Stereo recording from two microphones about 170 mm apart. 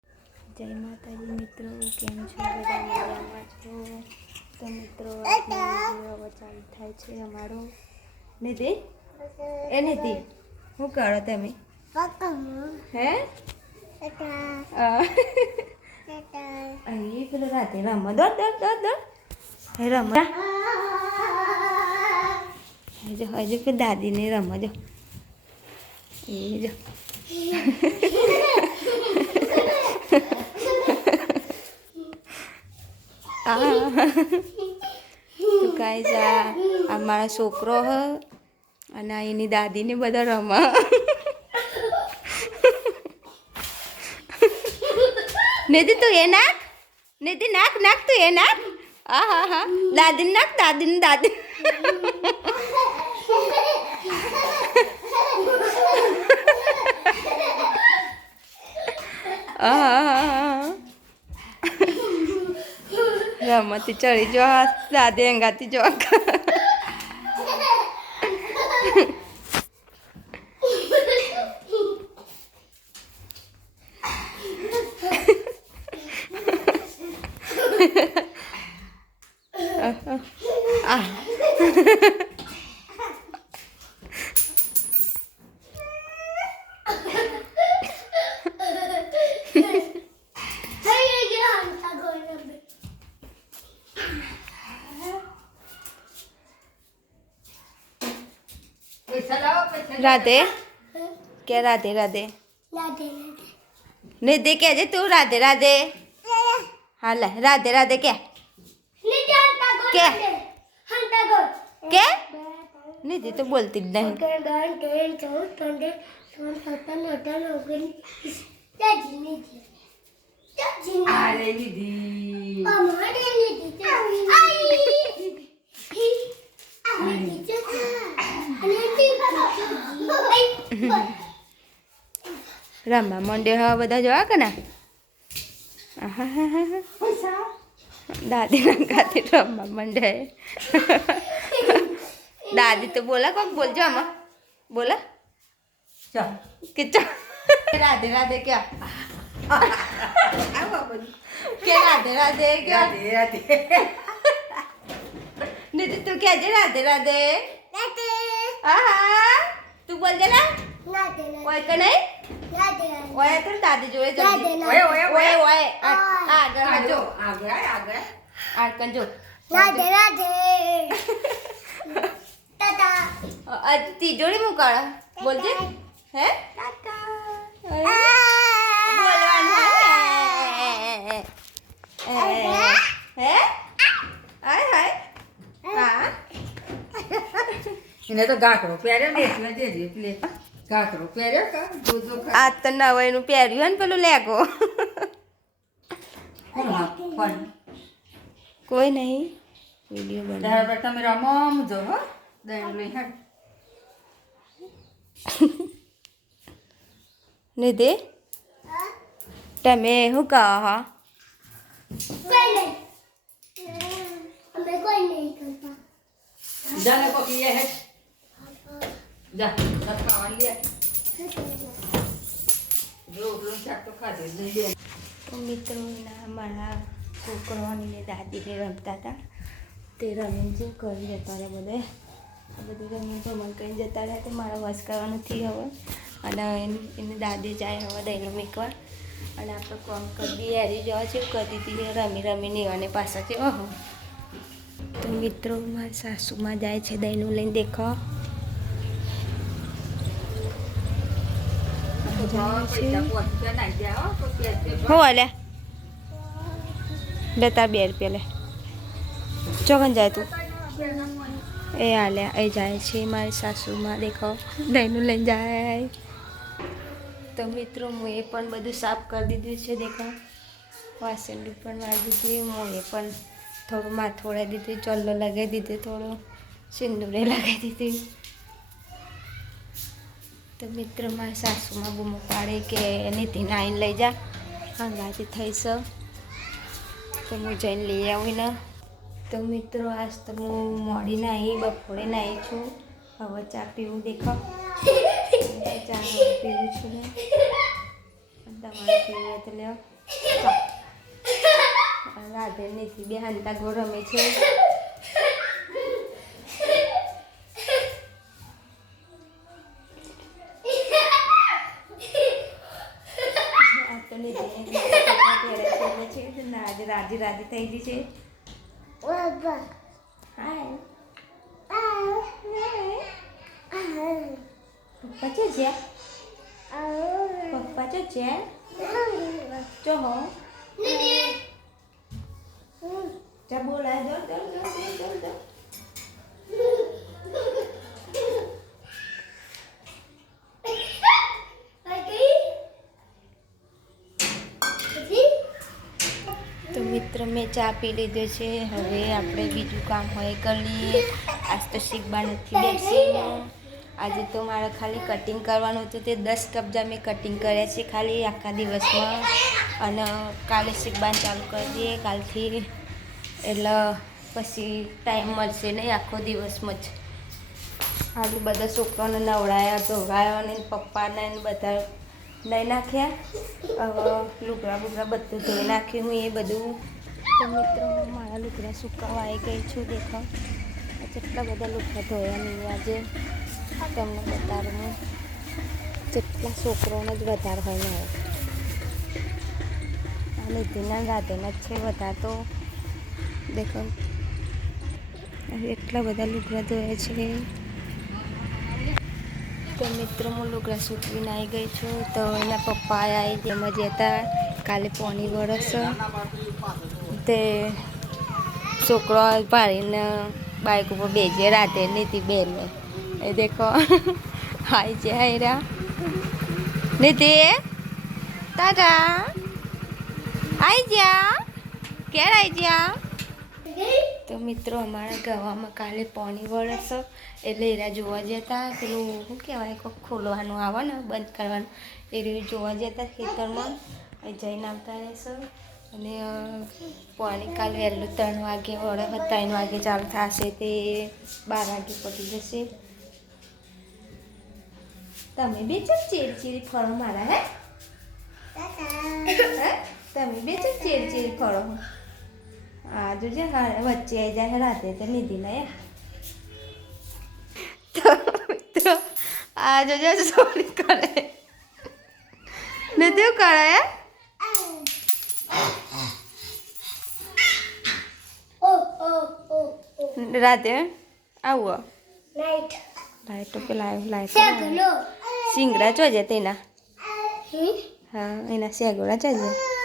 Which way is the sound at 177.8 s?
10° left (ahead or behind).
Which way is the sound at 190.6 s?
25° left (ahead or behind).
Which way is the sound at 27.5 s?
Centre (ahead or behind).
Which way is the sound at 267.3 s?
10° left (ahead or behind).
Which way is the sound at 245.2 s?
5° left (ahead or behind).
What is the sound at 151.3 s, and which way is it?
Speech, 25° right (ahead or behind).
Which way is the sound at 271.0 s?
5° right (ahead or behind).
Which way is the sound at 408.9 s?
5° left (ahead or behind).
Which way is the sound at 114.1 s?
50° left (ahead or behind).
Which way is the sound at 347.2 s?
5° left (ahead or behind).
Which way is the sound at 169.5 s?
15° left (ahead or behind).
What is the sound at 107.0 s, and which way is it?
A woman's voice, centre (ahead or behind).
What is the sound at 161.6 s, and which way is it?
A woman's voice, 30° right (ahead or behind).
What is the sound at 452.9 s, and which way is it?
A woman's voice, 40° left (ahead or behind).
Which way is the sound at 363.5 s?
15° left (ahead or behind).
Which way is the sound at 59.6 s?
Centre (ahead or behind).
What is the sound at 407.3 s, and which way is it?
Speech, 5° left (ahead or behind).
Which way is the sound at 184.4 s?
45° left (ahead or behind).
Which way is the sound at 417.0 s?
15° left (ahead or behind).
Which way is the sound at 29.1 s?
Centre (ahead or behind).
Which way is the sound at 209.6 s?
Centre (ahead or behind).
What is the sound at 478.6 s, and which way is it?
Speech, 15° left (ahead or behind).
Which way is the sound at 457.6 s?
5° right (ahead or behind).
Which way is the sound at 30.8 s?
Centre (ahead or behind).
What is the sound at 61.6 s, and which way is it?
Chuckle, centre (ahead or behind).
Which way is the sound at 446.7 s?
45° left (ahead or behind).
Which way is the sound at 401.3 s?
5° left (ahead or behind).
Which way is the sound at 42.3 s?
Centre (ahead or behind).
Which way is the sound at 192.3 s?
5° left (ahead or behind).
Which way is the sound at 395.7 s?
5° left (ahead or behind).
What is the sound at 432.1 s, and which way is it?
A woman's voice, centre (ahead or behind).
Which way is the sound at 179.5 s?
15° left (ahead or behind).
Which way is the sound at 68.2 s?
5° left (ahead or behind).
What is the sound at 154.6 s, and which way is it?
Dog, 15° left (ahead or behind).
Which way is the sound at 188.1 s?
20° right (ahead or behind).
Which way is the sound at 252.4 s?
10° left (ahead or behind).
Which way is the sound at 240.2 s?
10° left (ahead or behind).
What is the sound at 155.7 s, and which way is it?
A woman's voice, 30° right (ahead or behind).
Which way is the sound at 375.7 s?
5° left (ahead or behind).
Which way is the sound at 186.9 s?
15° right (ahead or behind).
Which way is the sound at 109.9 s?
Centre (ahead or behind).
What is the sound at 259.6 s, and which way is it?
A woman's voice, 10° left (ahead or behind).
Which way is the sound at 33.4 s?
5° right (ahead or behind).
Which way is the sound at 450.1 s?
45° left (ahead or behind).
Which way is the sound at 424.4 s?
Centre (ahead or behind).